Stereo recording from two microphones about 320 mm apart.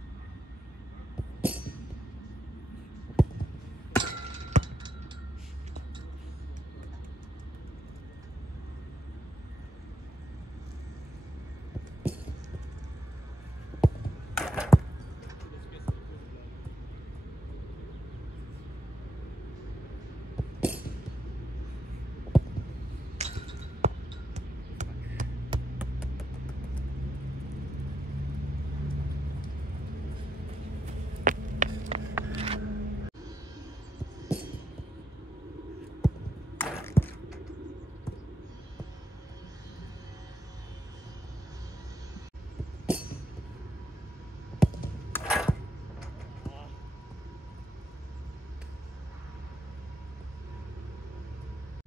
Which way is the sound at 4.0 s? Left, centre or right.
Centre.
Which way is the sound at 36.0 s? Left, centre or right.
Centre.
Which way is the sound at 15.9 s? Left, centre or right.
Centre.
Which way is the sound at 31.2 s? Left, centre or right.
Right.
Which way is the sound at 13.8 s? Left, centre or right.
Centre.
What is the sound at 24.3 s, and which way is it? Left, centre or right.
Music, right.